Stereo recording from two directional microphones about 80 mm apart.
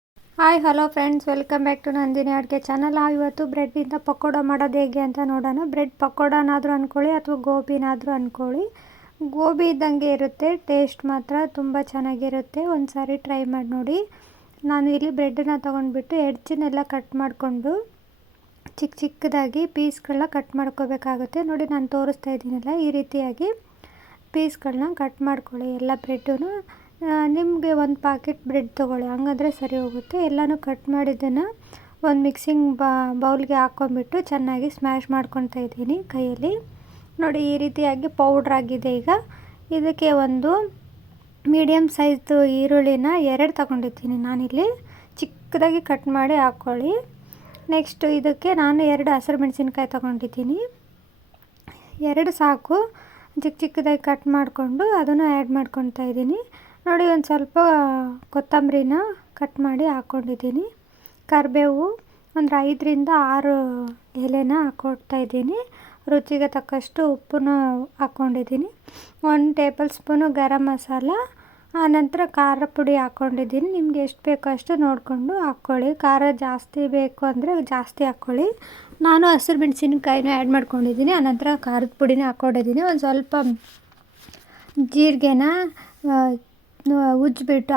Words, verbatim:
Hi hello friends, welcome back to Nandini ಅಡುಗೆ channel. ಇವತ್ತು ಬ್ರೆಡ್ಡಿಂದ ಪಕೋಡ ಮಾಡೋದು ಹೇಗೆ ಅಂತ ನೋಡೋಣ. ಬ್ರೆಡ್ ಪಕೋಡನಾದರೂ ಅಂದ್ಕೊಳ್ಳಿ ಅಥವಾ ಗೋಬಿನಾದರೂ ಅಂದ್ಕೊಳ್ಳಿ, ಗೋಬಿ ಇದ್ದಂಗೆ ಇರುತ್ತೆ. ಟೇಸ್ಟ್ ಮಾತ್ರ ತುಂಬ ಚೆನ್ನಾಗಿರುತ್ತೆ. ಒಂದು ಸಾರಿ ಟ್ರೈ ಮಾಡಿ ನೋಡಿ. ನಾನು ಇಲ್ಲಿ ಬ್ರೆಡ್ಡನ್ನ ತೊಗೊಂಡ್ಬಿಟ್ಟು ಎಡ್ಜನ್ನೆಲ್ಲ ಕಟ್ ಮಾಡಿಕೊಂಡು ಚಿಕ್ಕ ಚಿಕ್ಕದಾಗಿ ಪೀಸ್ಗಳನ್ನ ಕಟ್ ಮಾಡ್ಕೋಬೇಕಾಗುತ್ತೆ. ನೋಡಿ, ನಾನು ತೋರಿಸ್ತಾ ಇದ್ದೀನಲ್ಲ, ಈ ರೀತಿಯಾಗಿ ಪೀಸ್ಗಳನ್ನ ಕಟ್ ಮಾಡ್ಕೊಳ್ಳಿ. ಎಲ್ಲ ಬ್ರೆಡ್ಡೂ ನಿಮಗೆ ಒಂದು ಪ್ಯಾಕೆಟ್ ಬ್ರೆಡ್ ತೊಗೊಳ್ಳಿ, ಹಂಗಂದರೆ ಸರಿ ಹೋಗುತ್ತೆ. ಎಲ್ಲನೂ ಕಟ್ ಮಾಡಿದ್ದನ್ನು ಒಂದು ಮಿಕ್ಸಿಂಗ್ ಬೌಲ್ಗೆ ಹಾಕ್ಕೊಂಬಿಟ್ಟು ಚೆನ್ನಾಗಿ ಸ್ಮ್ಯಾಶ್ ಮಾಡ್ಕೊತಾ ಇದ್ದೀನಿ ಕೈಯಲ್ಲಿ. ನೋಡಿ, ಈ ರೀತಿಯಾಗಿ ಪೌಡ್ರ್ ಆಗಿದೆ. ಈಗ ಇದಕ್ಕೆ ಒಂದು ಮೀಡಿಯಮ್ ಸೈಜ್ದು ಈರುಳ್ಳಿನ ಎರಡು ತಗೊಂಡಿದ್ದೀನಿ ನಾನಿಲ್ಲಿ, ಚಿಕ್ಕದಾಗಿ ಕಟ್ ಮಾಡಿ ಹಾಕ್ಕೊಳ್ಳಿ. ನೆಕ್ಸ್ಟು ಇದಕ್ಕೆ ನಾನು ಎರಡು ಹಸಿರು ಮೆಣಸಿನ್ಕಾಯಿ ತೊಗೊಂಡಿದ್ದೀನಿ, ಎರಡು ಸಾಕು. ಚಿಕ್ಕ ಚಿಕ್ಕದಾಗಿ ಕಟ್ ಮಾಡಿಕೊಂಡು ಅದನ್ನು ಆ್ಯಡ್ ಮಾಡ್ಕೊತಾ ಇದ್ದೀನಿ. ನೋಡಿ, ಒಂದು ಸ್ವಲ್ಪ ಕೊತ್ತಂಬರಿನ ಕಟ್ ಮಾಡಿ ಹಾಕ್ಕೊಂಡಿದ್ದೀನಿ. ಕರಿಬೇವು ಒಂದು ಐದರಿಂದ ಆರು ಎಲೆನ ಹಾಕ್ಕೊಡ್ತಾ ಇದ್ದೀನಿ. ರುಚಿಗೆ ತಕ್ಕಷ್ಟು ಉಪ್ಪನ್ನು ಹಾಕ್ಕೊಂಡಿದ್ದೀನಿ. ಒಂದು ಟೇಬಲ್ ಸ್ಪೂನು ಗರಂ ಮಸಾಲ, ಆನಂತರ ಖಾರ ಪುಡಿ ಹಾಕ್ಕೊಂಡಿದ್ದೀನಿ. ನಿಮಗೆ ಎಷ್ಟು ಬೇಕೋ ಅಷ್ಟು ನೋಡಿಕೊಂಡು ಹಾಕ್ಕೊಳ್ಳಿ. ಖಾರ ಜಾಸ್ತಿ ಬೇಕು ಅಂದರೆ ಜಾಸ್ತಿ ಹಾಕ್ಕೊಳ್ಳಿ. ನಾನು ಹಸಿರು ಮೆಣಸಿನ್ಕಾಯಿನ ಆ್ಯಡ್ ಮಾಡ್ಕೊಂಡಿದ್ದೀನಿ, ಆನಂತರ ಖಾರದ ಪುಡಿನ ಹಾಕ್ಕೊಂಡಿದ್ದೀನಿ. ಒಂದು ಸ್ವಲ್ಪ ಜೀರಿಗೆನ ಉಜ್ಜಿಬಿಟ್ಟು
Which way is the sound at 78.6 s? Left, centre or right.
Right.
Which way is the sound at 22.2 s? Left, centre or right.
Right.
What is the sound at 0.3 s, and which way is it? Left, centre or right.
Speech, right.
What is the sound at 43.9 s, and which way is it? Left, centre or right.
A woman's voice, right.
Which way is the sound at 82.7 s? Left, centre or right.
Right.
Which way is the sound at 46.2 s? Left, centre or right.
Right.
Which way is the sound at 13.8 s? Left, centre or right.
Right.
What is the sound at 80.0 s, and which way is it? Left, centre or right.
A woman's voice, right.